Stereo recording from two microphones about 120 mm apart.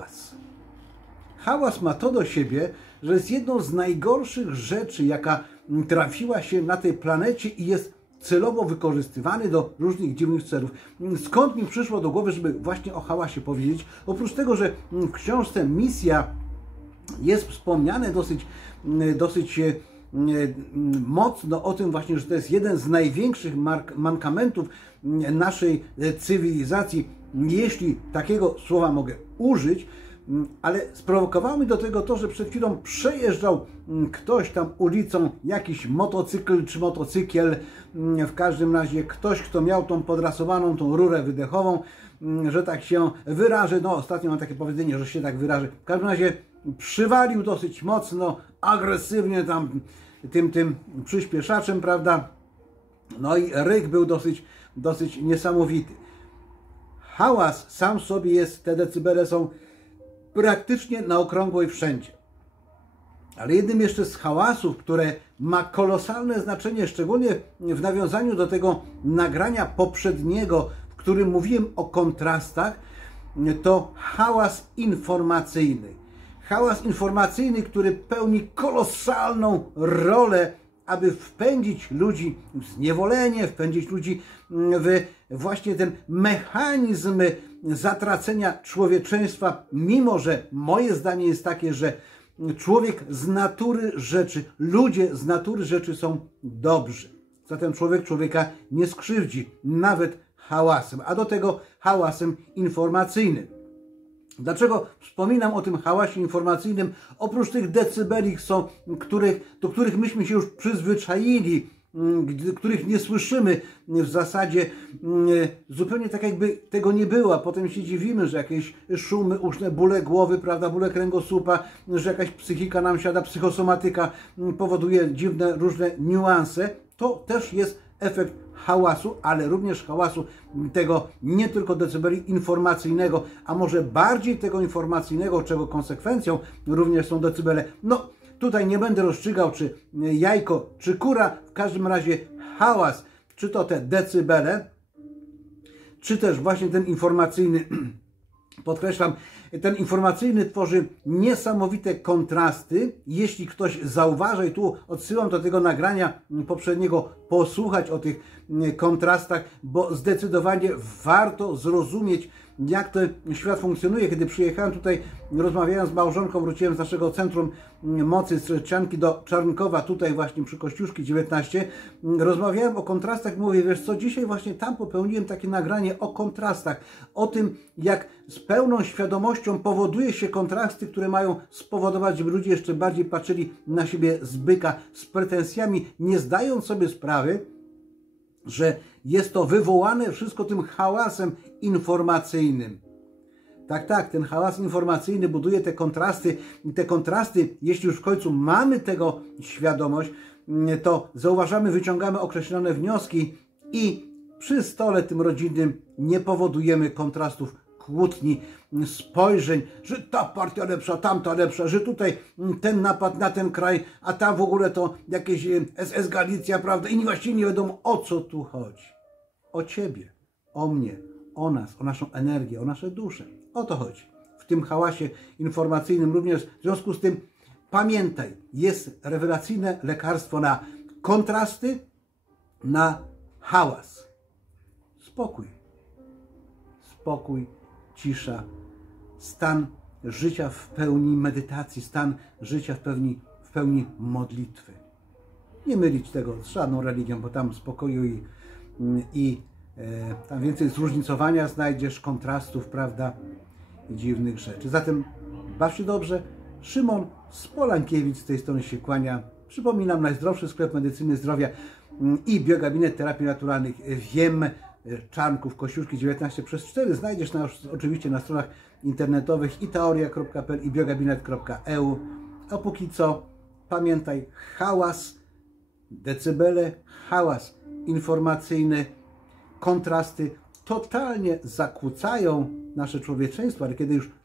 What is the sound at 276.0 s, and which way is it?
Speech, centre (ahead or behind).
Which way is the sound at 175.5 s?
Centre (ahead or behind).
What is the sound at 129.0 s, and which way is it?
Speech, centre (ahead or behind).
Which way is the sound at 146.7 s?
Centre (ahead or behind).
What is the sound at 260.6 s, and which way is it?
Speech, centre (ahead or behind).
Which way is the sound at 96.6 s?
Centre (ahead or behind).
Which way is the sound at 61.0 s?
Centre (ahead or behind).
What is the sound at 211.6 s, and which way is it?
Speech, 10° right (ahead or behind).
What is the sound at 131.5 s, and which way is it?
Speech, centre (ahead or behind).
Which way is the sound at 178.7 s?
Centre (ahead or behind).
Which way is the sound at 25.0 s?
15° right (ahead or behind).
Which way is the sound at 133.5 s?
5° left (ahead or behind).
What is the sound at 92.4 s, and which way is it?
Speech, centre (ahead or behind).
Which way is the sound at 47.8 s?
Centre (ahead or behind).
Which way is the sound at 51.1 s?
Centre (ahead or behind).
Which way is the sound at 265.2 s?
Centre (ahead or behind).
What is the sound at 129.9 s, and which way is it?
Speech, 20° right (ahead or behind).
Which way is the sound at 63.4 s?
Centre (ahead or behind).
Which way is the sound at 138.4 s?
Centre (ahead or behind).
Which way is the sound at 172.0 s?
15° right (ahead or behind).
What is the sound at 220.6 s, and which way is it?
Speech, centre (ahead or behind).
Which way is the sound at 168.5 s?
Centre (ahead or behind).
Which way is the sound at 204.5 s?
Centre (ahead or behind).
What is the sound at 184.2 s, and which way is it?
Speech, centre (ahead or behind).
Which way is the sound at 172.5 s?
Centre (ahead or behind).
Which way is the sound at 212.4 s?
Centre (ahead or behind).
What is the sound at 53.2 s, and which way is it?
Speech, centre (ahead or behind).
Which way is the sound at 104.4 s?
5° right (ahead or behind).